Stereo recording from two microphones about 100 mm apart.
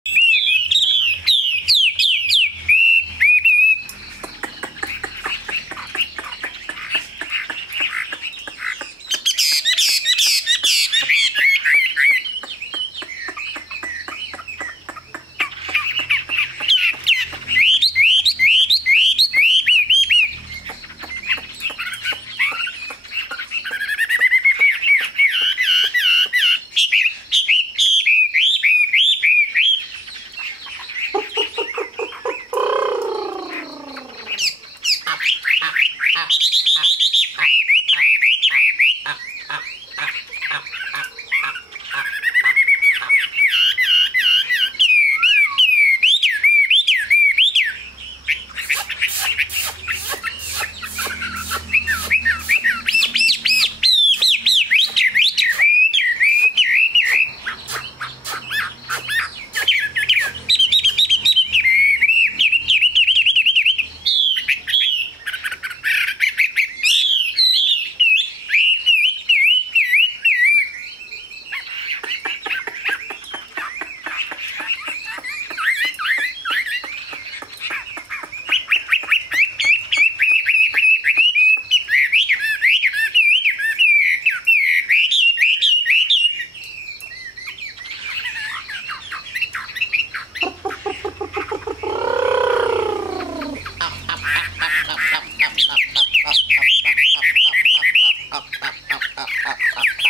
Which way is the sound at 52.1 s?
Centre (ahead or behind).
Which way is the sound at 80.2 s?
Centre (ahead or behind).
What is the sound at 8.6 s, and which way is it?
Squawk, centre (ahead or behind).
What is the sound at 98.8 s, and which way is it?
Goose, centre (ahead or behind).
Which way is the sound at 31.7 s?
20° right (ahead or behind).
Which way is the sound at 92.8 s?
35° right (ahead or behind).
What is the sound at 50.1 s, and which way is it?
Chicken, 20° right (ahead or behind).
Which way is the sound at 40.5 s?
20° right (ahead or behind).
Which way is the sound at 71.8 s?
65° right (ahead or behind).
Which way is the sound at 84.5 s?
Centre (ahead or behind).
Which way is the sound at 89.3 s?
Centre (ahead or behind).